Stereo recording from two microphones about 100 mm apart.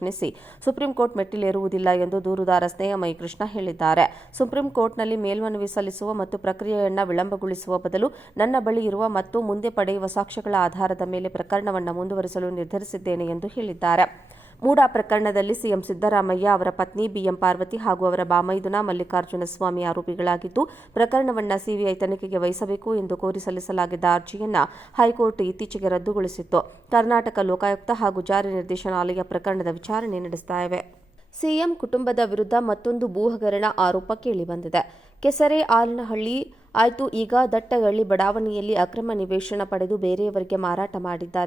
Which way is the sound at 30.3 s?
15° right (ahead or behind).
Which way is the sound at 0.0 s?
10° left (ahead or behind).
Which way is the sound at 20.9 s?
15° left (ahead or behind).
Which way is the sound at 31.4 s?
5° left (ahead or behind).